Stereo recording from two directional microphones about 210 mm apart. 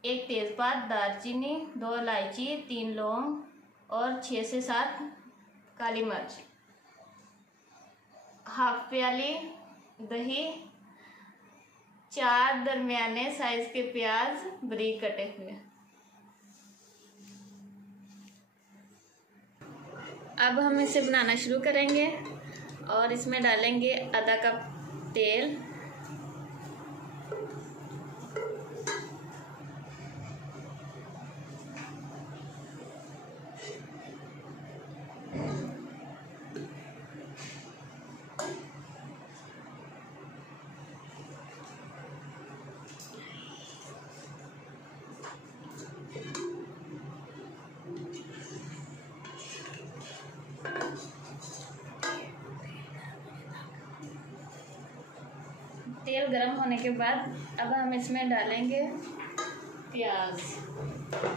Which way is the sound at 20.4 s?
45° right (ahead or behind).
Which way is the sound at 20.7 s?
55° right (ahead or behind).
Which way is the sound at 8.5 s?
5° left (ahead or behind).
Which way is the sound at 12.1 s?
Centre (ahead or behind).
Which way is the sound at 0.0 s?
Centre (ahead or behind).